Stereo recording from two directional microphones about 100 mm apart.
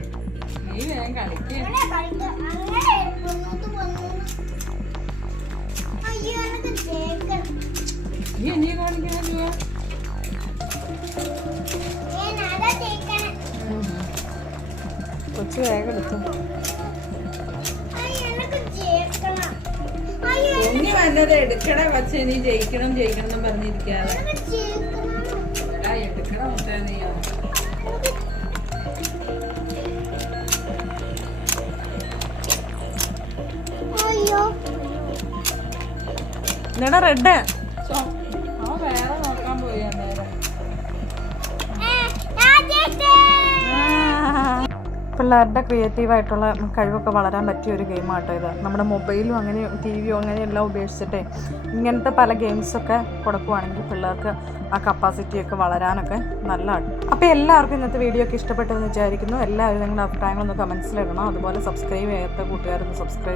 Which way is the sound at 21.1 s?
90° right.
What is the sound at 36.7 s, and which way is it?
Speech, 15° left (ahead or behind).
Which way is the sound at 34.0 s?
45° right (ahead or behind).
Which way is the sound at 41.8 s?
10° right (ahead or behind).